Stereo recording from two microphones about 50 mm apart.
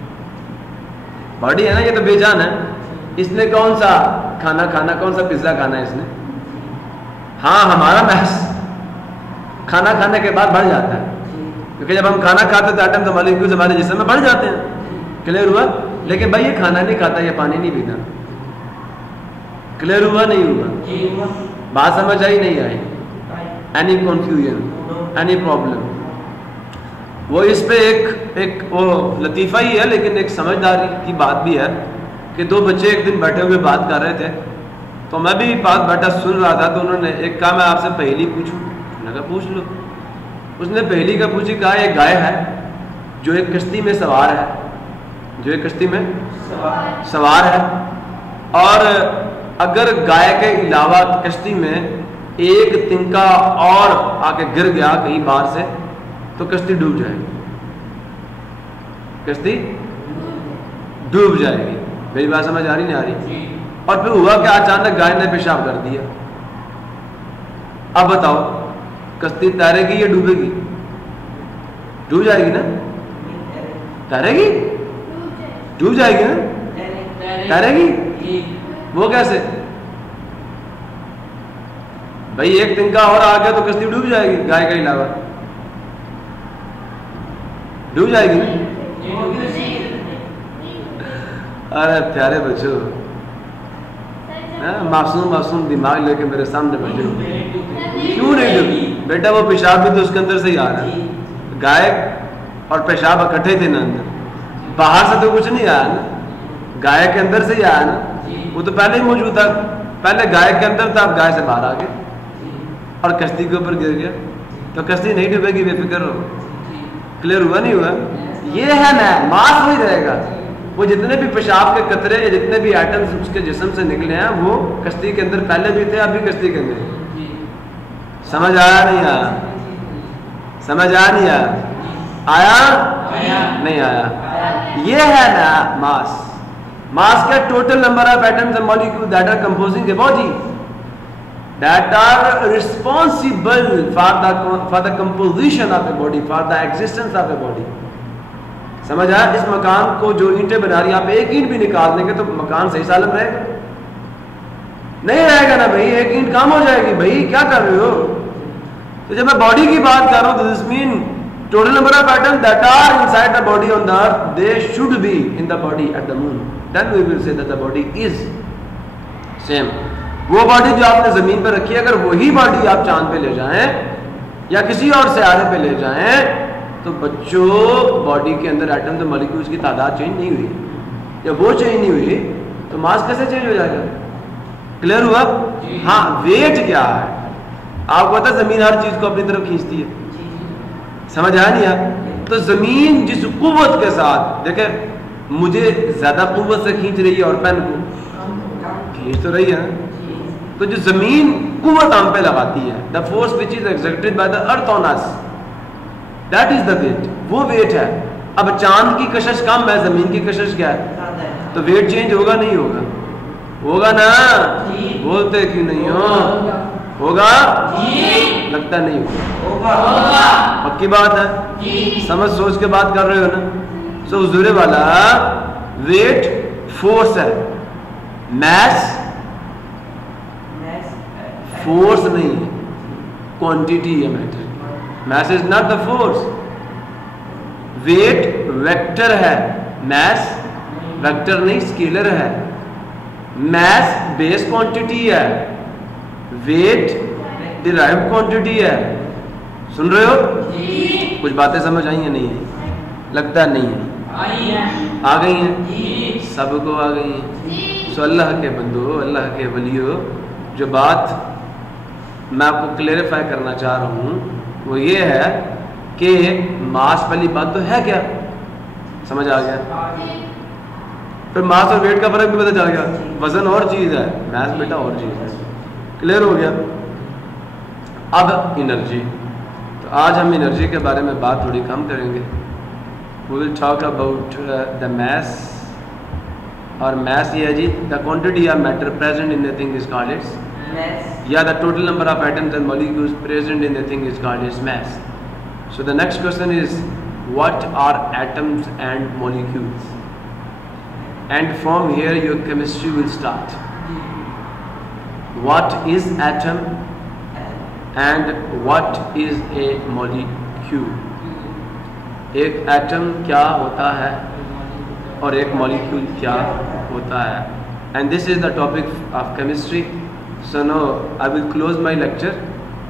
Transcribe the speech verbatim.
Body है ना, ये तो बेजान है। इसने कौन सा खाना खाना, कौन सा पिज्जा खाना है इसने? हाँ, हमारा महस खाना खाने के बाद बढ़ जाता है, क्योंकि जब हम खाना खाते तो आटम तो मॉलिक्यूल्स हमारे जिस्म में बढ़ जाते हैं। क्लियर हुआ? लेकिन भाई ये खाना नहीं खाता, ये पानी नहीं पीता। क्लियर हुआ नहीं हुआ? बात समझ आई नहीं आई? Any confusion, any problem? वो इस पे एक एक वो लतीफ़ा ही है, लेकिन एक समझदारी की बात भी है कि दो बच्चे एक दिन बैठे हुए बात कर रहे थे, तो मैं भी पास बैठा सुन रहा था। तो उन्होंने एक कहा मैं आपसे पहेली पूछूं? मैंने कहा पूछ लो। उसने पहेली का पूछी, कहा एक गाय है जो एक कश्ती में सवार है, जो एक कश्ती में सवार, सवार है, और अगर गाय के अलावा कश्ती में एक तिनका और आके गिर गया कहीं बाहर से तो कश्ती डूब जाएगी, कश्ती डूब जाएगी। मेरी बात समझ आ रही नहीं आ रही? और फिर हुआ क्या, अचानक गाय ने पेशाब कर दिया। अब बताओ कश्ती तैरेगी या डूबेगी? डूब जाएगी ना? तैरेगी? डूब जाएगी ना? तैरेगी। वो कैसे भाई? एक तिनका और आ गया तो कश्ती डूब जाएगी, गाय के अलावा डूब जाएगी ना? अरे प्यारे बच्चों, मासूम मासूम दिमाग लेके मेरे सामने बैठे हो, क्यों नहीं डूबी? बेटा वो पेशाब भी तो उसके अंदर से ही आ रहा है, गाय और पेशाब इकट्ठे थे ना अंदर, बाहर से तो कुछ नहीं आया ना, गाय के अंदर से ही आया ना। वो तो पहले ही मौजूद था, पहले गाय के अंदर था, अब गाय से बाहर आ गए और कश्ती के ऊपर गिर गया, तो कश्ती नहीं डूबेगी, बेफिक्र रहो। क्लियर हुआ नहीं हुआ? ये है ना, मास वही रहेगा। वो जितने भी पेशाब के कतरे या जितने भी आइटम्स उसके जिस्म से निकले हैं वो कश्ती के अंदर पहले भी थे, अभी कश्ती के अंदर। समझ आया नहीं आया? समझ आया नहीं आया? आया, आया? नहीं आया, आया। ये है ना मास। मास का total number of atoms and molecules that are composing the body that are responsible for the for the composition of a body, for the existence of a body। समझ आया? इस मकान को जो ईंटें बना रही, आप एक ईंट भी निकाल देंगे तो मकान सही सालम रहेगा? नहीं रहेगा ना भाई, एक ईंट काम हो जाएगी। भाई क्या कर रहे हो? तो जब मैं बॉडी की बात कर रहा हूँ, this mean total number of atoms that are inside the body on the earth, they should be in the body at the moon, then we will say that the body is same वो body जो आपने जमीन पर रखी है, अगर वही body आप चांद पे ले जाएं या किसी और सियारे पे ले जाएं तो बच्चों बॉडी के अंदर एटम तो मॉलिक्यूल्स की तादाद चेंज नहीं हुई। जब वो चेंज नहीं हुई तो मास कैसे चेंज हो जाएगा? क्लियर हुआ? हाँ, वेट क्या है आपको पता है, जमीन हर चीज को अपनी तरफ खींचती है। समझ आया नहीं यार? तो जमीन जिस कुव्वत के साथ, देखे मुझे ज्यादा कुव्वत से खींच रही है और पेन को खींच तो रही है, तो जो जमीन कुव्वत हम पे लगाती है, the force which is exerted by the earth on us, that is the wait, वो वेट है। अब चांद की कशिश कम है, जमीन की कशिश क्या है, तो वेट चेंज होगा नहीं होगा? होगा ना? बोलते क्यों नहीं हो? होगा? लगता नहीं होगा। पक्की बात है? समझ सोच के बात कर रहे हो ना? सो so, हुजूर वाला वेट फोर्स है, मैस फोर्स नहीं है, क्वांटिटी है matter. Mess is not the force. Weight vector है, मैस वेक्टर नहीं स्केलर है। मैस बेस क्वांटिटी है, वेट डिराइव्ड क्वांटिटी है। सुन रहे हो? कुछ बातें समझ आई है नहीं है? लगता नहीं है। आ गई हैं? सबको आ गई हैं। सो अल्लाह के बंदो, अल्लाह के वलियो, जो बात मैं आपको क्लेरिफाई करना चाह रहा हूँ वो ये है कि मास वाली बात तो है क्या? समझ आ गया? फिर मास और वेट का फर्क भी पता चल गया। वजन और चीज है, मास बेटा और चीज है। क्लियर हो गया? अब एनर्जी, तो आज हम एनर्जी के बारे में बात थोड़ी कम करेंगे। We will talk about uh, the mass, और mass ये है जी the quantity of matter present in a thing is called its mass, या the total number of atoms and molecules present in a thing is called its mass. So the next question is, what are atoms and molecules? And from here your chemistry will start. What is atom and what is a molecule? एक atom क्या होता है और एक molecule क्या होता है, and this is the topic of chemistry. So no I will close my lecture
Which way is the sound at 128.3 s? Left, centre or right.
Centre.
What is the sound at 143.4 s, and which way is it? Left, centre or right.
A man's voice, centre.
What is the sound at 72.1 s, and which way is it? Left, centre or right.
A man's voice, centre.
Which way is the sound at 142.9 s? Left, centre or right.
Right.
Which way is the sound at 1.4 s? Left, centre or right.
Centre.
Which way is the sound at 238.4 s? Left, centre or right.
Centre.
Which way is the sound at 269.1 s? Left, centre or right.
Centre.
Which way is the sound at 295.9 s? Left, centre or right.
Centre.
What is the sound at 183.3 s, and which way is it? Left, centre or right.
A man's voice, centre.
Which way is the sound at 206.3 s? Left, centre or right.
Centre.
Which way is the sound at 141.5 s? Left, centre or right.
Centre.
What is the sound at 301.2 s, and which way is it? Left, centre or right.
A man's voice, centre.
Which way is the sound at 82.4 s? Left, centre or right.
Centre.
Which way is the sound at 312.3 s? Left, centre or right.
Centre.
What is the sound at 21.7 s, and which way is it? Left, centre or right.
A man's voice, centre.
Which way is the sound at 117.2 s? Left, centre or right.
Centre.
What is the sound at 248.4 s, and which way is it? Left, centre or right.
A man's voice, centre.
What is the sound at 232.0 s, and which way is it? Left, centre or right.
A man's voice, centre.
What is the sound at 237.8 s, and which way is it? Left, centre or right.
A man's voice, centre.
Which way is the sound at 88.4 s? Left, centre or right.
Left.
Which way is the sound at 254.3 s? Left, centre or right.
Left.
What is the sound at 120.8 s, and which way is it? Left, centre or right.
A man's voice, centre.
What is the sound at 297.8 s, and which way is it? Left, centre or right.
A man's voice, centre.